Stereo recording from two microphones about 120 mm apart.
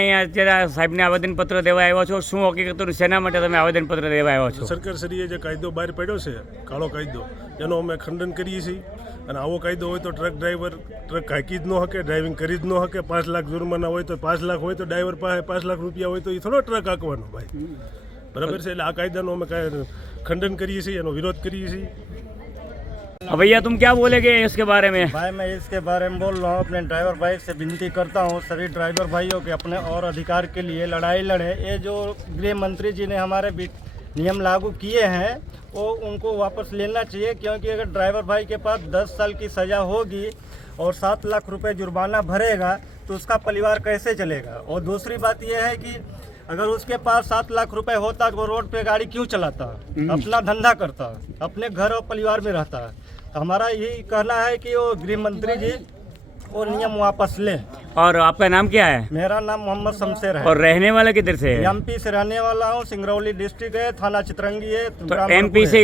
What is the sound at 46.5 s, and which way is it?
Speech, 15° left (ahead or behind).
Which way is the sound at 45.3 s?
55° left (ahead or behind).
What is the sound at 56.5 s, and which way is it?
Speech, 10° left (ahead or behind).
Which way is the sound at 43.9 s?
Centre (ahead or behind).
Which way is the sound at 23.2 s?
Centre (ahead or behind).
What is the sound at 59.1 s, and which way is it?
A man's voice, 10° left (ahead or behind).